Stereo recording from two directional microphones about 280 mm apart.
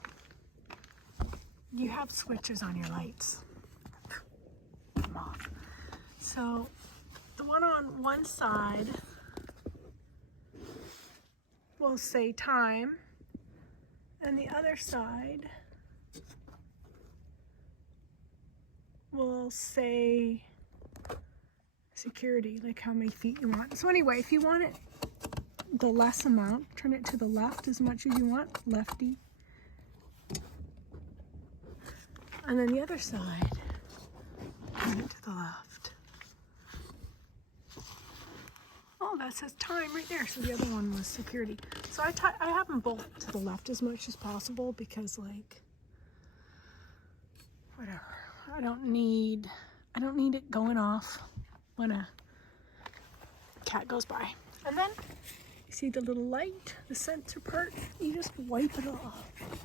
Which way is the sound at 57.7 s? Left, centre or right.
Left.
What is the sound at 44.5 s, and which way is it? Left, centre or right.
Speech, centre.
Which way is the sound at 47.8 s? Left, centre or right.
Centre.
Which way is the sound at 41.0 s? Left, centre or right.
Centre.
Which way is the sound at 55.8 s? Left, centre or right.
Centre.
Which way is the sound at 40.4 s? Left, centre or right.
Left.